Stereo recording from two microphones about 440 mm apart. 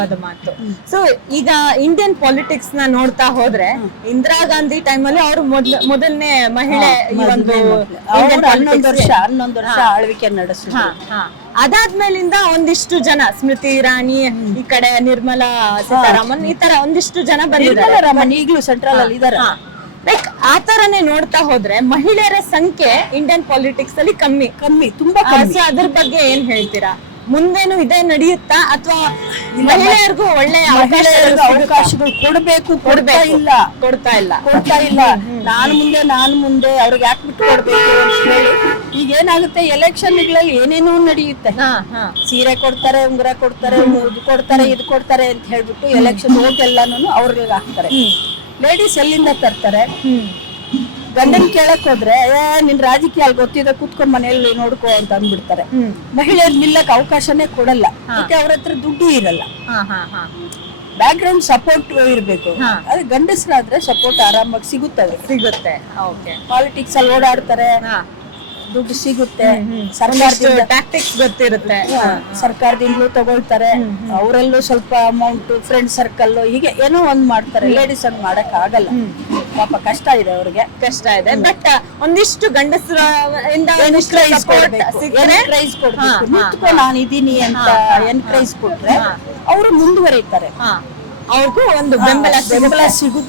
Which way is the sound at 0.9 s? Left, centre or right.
Right.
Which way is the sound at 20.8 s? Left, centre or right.
Right.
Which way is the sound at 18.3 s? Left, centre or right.
Left.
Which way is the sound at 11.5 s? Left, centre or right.
Right.